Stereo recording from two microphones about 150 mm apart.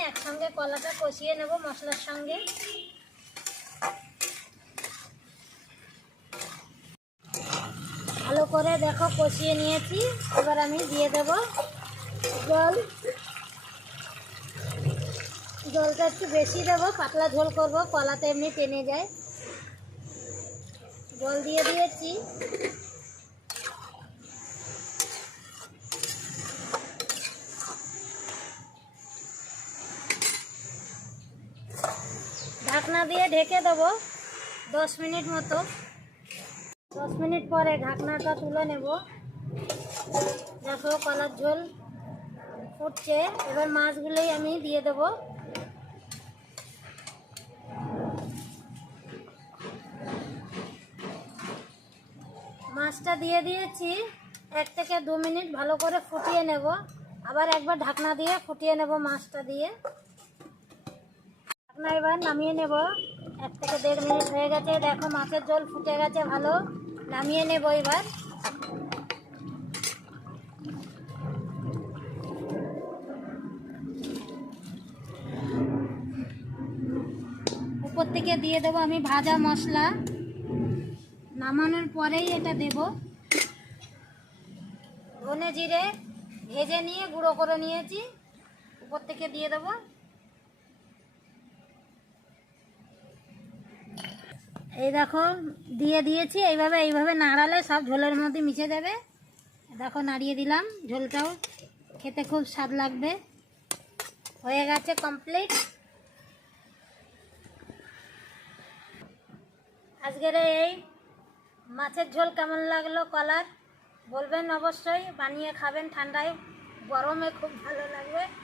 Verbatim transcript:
একসঙ্গে কলাটা কষিয়ে নেব মশলার সঙ্গে। ভালো করে দেখো কষিয়ে নিয়েছি, এবার আমি দিয়ে দেব জল। জলটা একটু বেশি দেবো, পাতলা ঝোল করব, কলাতে এমনি টেনে যায়। জল দিয়ে দিয়েছি। ঢাকনা দিয়ে ঢেকে দেবো দশ মিনিট মতো। দশ মিনিট পরে ঢাকনাটা তুলে নেব। দেখো কলার ঝোল ফুটছে, এবার মাছগুলোই আমি দিয়ে দেবো। মাছটা দিয়ে দিয়েছি, এক থেকে দু মিনিট ভালো করে ফুটিয়ে নেব। আবার একবার ঢাকনা দিয়ে ফুটিয়ে নেব মাছটা দিয়ে। ঢাকনা এবার নামিয়ে নেব। এক থেকে দেড় মিনিট হয়ে গেছে, দেখো মাছের ঝোল ফুটে গেছে ভালো। নামিয়ে নেব এবার। উপর থেকে দিয়ে দেবো আমি ভাজা মশলা। নামানোর পরেই এটা দেব। ধনে জিরে ভেজে নিয়ে গুঁড়ো করে নিয়েছি, উপর থেকে দিয়ে দেব। এই দেখো দিয়ে দিয়েছি। এইভাবে এইভাবে নাড়ালে সব ঝোলের মধ্যে মিশে যাবে। দেখো নাড়িয়ে দিলাম, ঝোলটাও খেতে খুব স্বাদ লাগবে। হয়ে গেছে কমপ্লিট। আজকের এই মাছের ঝোল কেমন লাগলো কলার বলবেন অবশ্যই। বানিয়ে খাবেন ঠান্ডায়, গরমে খুব ভালো লাগবে।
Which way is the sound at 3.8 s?
10° right (ahead or behind).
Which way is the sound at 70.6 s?
5° right (ahead or behind).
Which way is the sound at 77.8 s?
5° right (ahead or behind).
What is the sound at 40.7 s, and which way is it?
Dishes, 25° right (ahead or behind).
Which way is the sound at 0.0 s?
Centre (ahead or behind).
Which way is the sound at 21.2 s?
10° right (ahead or behind).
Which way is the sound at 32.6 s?
10° right (ahead or behind).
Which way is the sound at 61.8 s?
15° right (ahead or behind).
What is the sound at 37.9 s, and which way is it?
Dishes, 20° right (ahead or behind).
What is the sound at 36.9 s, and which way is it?
Speech, 20° right (ahead or behind).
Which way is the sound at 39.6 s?
15° left (ahead or behind).